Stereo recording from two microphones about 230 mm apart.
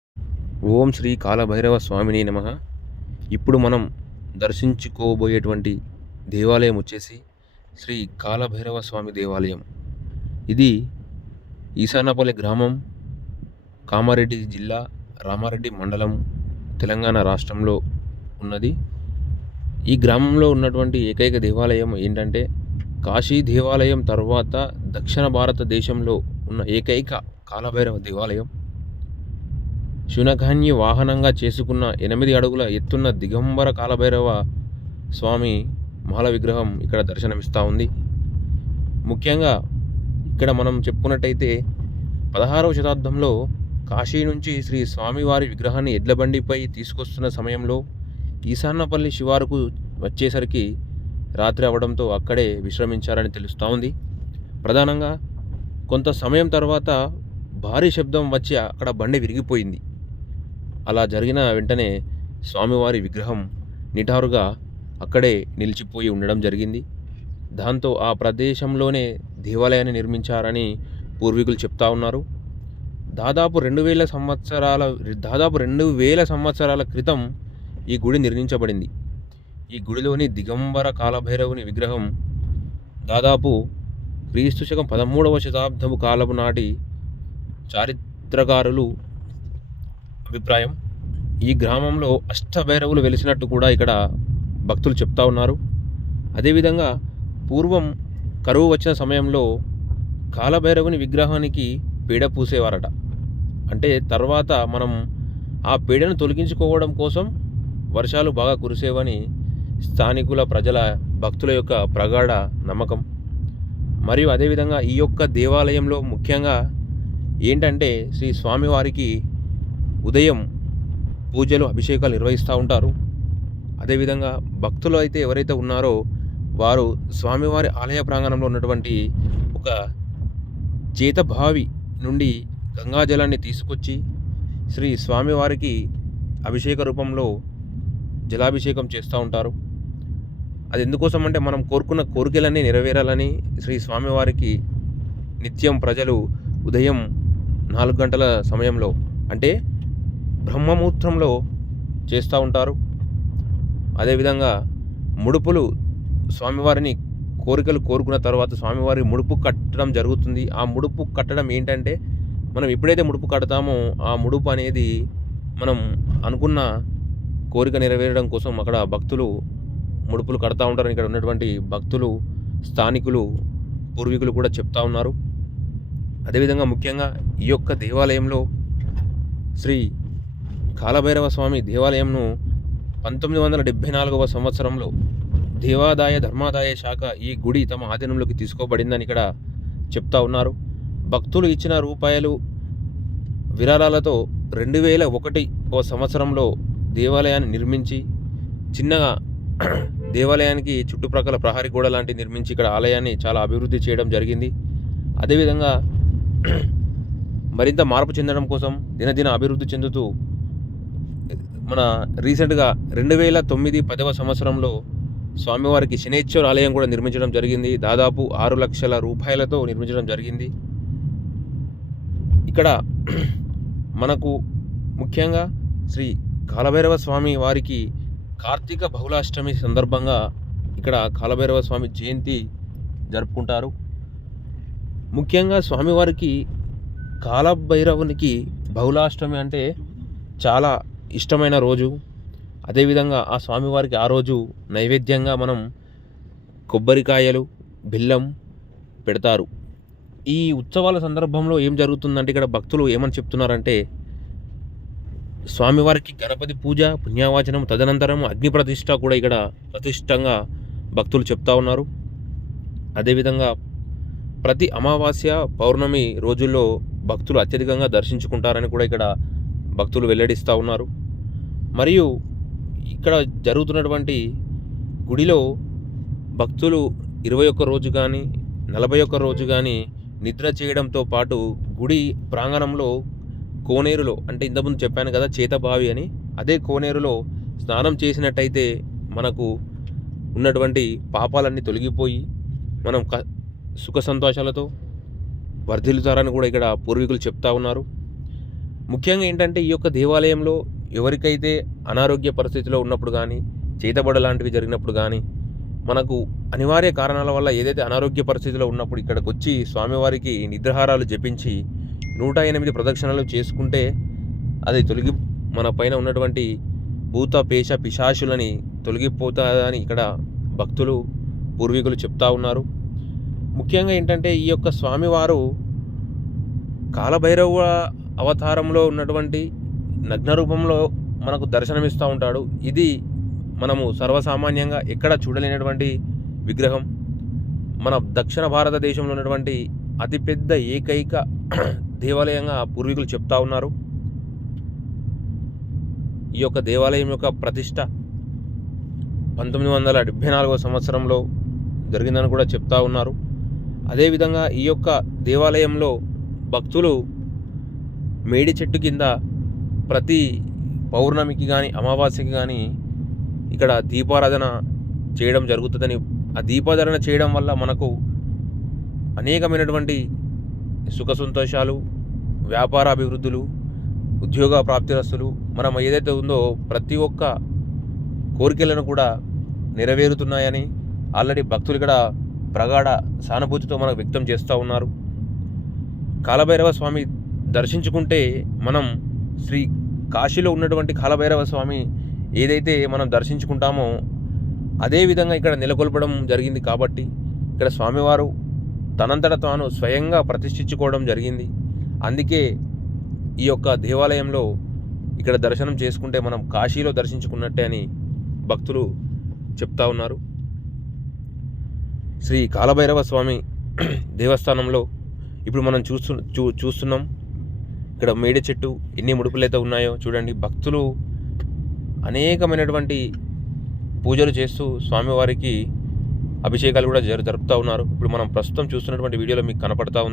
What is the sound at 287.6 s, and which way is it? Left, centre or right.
Speech, left.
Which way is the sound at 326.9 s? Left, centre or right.
Centre.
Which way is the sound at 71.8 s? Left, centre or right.
Left.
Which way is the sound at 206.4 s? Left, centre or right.
Centre.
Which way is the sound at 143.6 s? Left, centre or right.
Centre.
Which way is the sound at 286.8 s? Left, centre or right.
Centre.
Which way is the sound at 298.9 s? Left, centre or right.
Centre.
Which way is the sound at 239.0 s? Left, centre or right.
Centre.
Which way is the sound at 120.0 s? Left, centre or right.
Centre.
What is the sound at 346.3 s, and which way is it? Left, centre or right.
Speech, centre.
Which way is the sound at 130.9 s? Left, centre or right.
Left.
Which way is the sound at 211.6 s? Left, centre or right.
Centre.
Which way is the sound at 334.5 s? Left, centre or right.
Centre.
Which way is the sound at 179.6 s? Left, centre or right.
Centre.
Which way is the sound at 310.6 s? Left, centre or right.
Centre.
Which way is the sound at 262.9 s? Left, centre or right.
Left.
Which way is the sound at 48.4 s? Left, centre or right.
Left.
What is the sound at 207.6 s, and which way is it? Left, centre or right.
Speech, centre.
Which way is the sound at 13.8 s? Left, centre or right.
Left.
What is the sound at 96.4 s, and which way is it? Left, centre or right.
Speech, left.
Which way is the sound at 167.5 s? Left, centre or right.
Centre.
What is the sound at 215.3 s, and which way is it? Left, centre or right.
Speech, left.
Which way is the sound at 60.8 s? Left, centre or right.
Left.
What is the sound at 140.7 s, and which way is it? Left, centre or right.
Speech, centre.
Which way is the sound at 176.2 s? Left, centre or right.
Centre.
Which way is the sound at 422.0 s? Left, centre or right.
Centre.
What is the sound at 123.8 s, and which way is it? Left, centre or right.
Speech, centre.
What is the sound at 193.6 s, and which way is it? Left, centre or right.
Speech, centre.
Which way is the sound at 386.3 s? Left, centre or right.
Centre.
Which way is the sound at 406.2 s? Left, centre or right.
Centre.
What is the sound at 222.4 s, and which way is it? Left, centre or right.
Speech, left.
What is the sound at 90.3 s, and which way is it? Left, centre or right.
Speech, left.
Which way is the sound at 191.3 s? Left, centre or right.
Centre.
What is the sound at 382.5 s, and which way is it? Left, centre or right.
Speech, centre.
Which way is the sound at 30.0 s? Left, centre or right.
Left.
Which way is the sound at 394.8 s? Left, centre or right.
Centre.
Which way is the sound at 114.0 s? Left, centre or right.
Left.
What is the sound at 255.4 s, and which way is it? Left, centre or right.
Speech, centre.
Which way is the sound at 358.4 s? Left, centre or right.
Centre.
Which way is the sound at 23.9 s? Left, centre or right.
Left.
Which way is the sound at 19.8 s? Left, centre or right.
Left.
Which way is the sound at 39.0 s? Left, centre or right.
Left.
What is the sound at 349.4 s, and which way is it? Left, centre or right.
Speech, centre.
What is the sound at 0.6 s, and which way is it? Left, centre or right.
Speech, centre.